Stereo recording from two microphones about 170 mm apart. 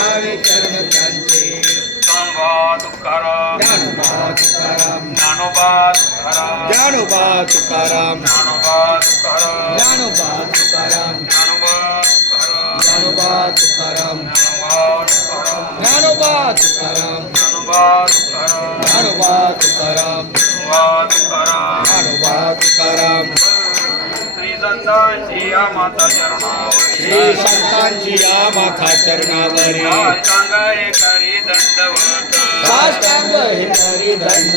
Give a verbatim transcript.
ज्ञानोबा तुकाराम ज्ञानोबा तुकाराम ज्ञानोबा तुकाराम ज्ञानोबा तुकाराम ज्ञानोबा तुकाराम ज्ञानोबा तुकाराम ज्ञानोबा तुकाराम ज्ञानोबा तुकाराम ज्ञानोबा तुकाराम श्री संतांची या माता चरणावरी श्री संतांची या माता चरणावरी साष्टांग हे करी दंडवत साष्टांग हे करी दंड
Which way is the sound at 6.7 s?
55° right (ahead or behind).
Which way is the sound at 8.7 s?
20° left (ahead or behind).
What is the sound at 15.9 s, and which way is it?
Music, 35° right (ahead or behind).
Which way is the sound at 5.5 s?
15° left (ahead or behind).